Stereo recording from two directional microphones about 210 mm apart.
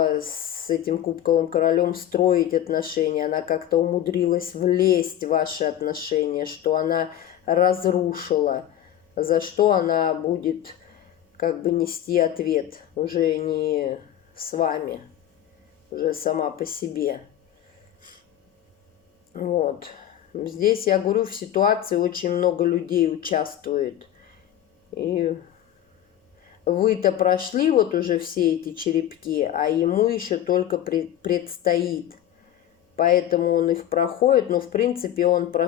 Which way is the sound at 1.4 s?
40° left (ahead or behind).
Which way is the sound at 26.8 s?
45° left (ahead or behind).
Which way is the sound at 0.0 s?
45° left (ahead or behind).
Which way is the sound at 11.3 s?
45° left (ahead or behind).